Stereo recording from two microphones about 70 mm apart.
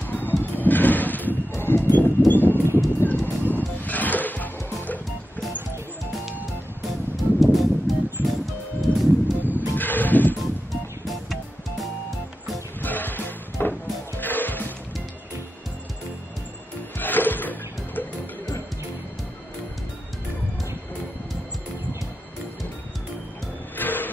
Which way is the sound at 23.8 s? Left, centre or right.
Left.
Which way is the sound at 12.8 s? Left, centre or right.
Left.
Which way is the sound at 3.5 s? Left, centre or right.
Left.